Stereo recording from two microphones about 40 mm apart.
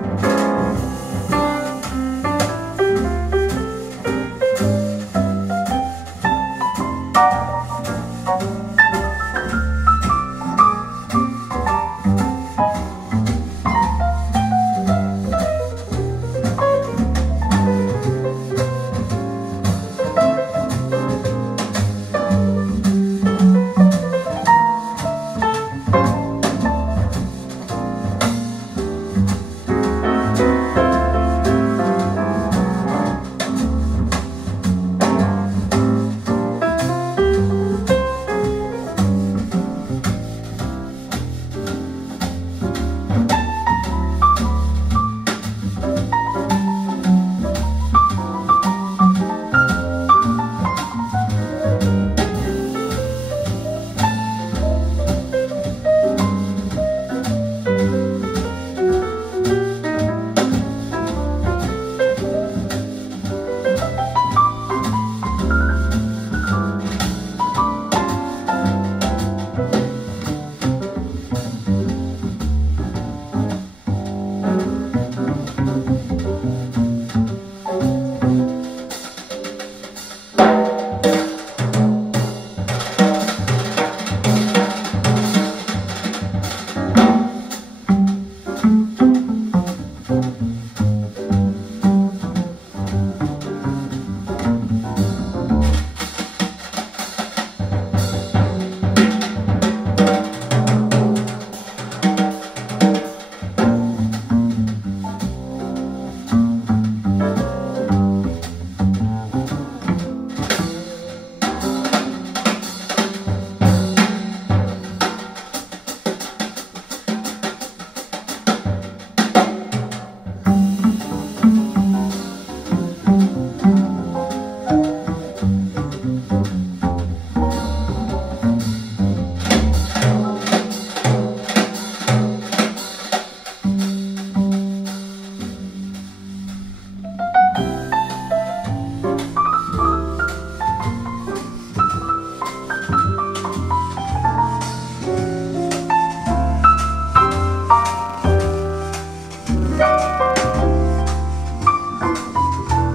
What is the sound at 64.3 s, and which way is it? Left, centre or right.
Music, left.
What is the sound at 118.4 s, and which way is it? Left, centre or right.
Drum, centre.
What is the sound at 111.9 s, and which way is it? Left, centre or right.
Music, left.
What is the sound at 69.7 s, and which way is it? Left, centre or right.
Music, left.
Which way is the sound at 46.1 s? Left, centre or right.
Centre.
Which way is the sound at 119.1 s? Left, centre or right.
Left.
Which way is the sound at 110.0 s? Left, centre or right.
Left.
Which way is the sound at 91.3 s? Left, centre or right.
Left.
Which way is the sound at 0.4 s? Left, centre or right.
Centre.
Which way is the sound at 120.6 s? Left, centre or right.
Left.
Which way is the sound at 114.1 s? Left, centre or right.
Left.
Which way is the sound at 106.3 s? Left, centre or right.
Left.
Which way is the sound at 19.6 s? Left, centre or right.
Left.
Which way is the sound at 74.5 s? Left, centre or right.
Left.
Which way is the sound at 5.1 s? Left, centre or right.
Left.